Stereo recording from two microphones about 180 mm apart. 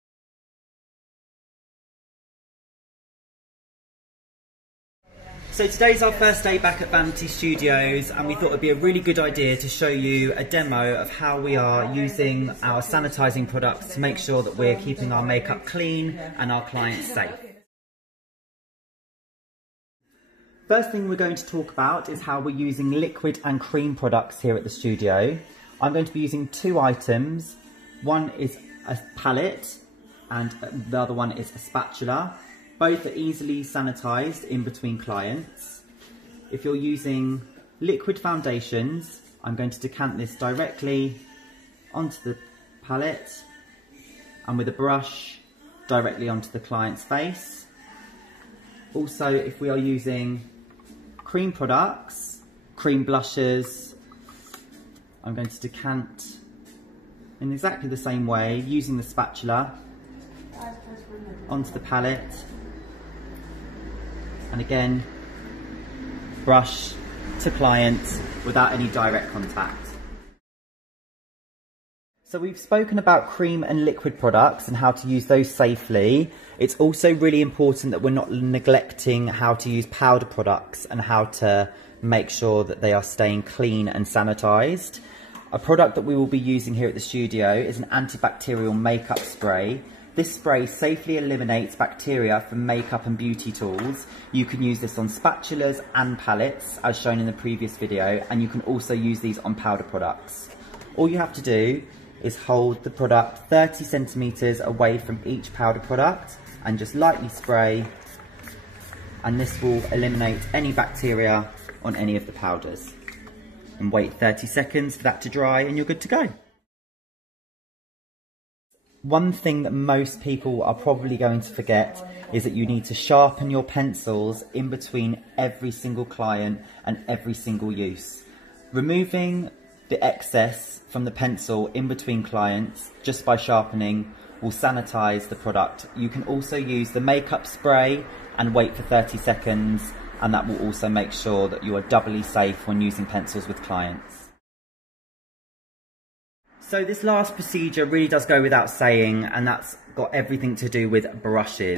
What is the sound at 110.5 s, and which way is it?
Speech, 60° right (ahead or behind).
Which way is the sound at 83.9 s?
40° right (ahead or behind).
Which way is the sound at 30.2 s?
25° right (ahead or behind).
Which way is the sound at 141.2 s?
Centre (ahead or behind).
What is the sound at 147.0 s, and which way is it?
Speech, 50° right (ahead or behind).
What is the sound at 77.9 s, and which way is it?
Speech, 40° right (ahead or behind).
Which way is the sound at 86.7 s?
30° right (ahead or behind).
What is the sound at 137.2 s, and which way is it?
A man's voice, 30° right (ahead or behind).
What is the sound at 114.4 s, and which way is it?
Speech, 55° right (ahead or behind).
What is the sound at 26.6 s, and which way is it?
Speech, 20° right (ahead or behind).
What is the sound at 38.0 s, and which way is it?
Speech, 30° right (ahead or behind).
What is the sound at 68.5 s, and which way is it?
A man's voice, 25° right (ahead or behind).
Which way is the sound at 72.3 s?
25° right (ahead or behind).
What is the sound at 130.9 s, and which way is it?
A man's voice, 25° right (ahead or behind).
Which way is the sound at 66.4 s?
35° right (ahead or behind).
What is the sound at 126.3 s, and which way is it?
Speech, 25° right (ahead or behind).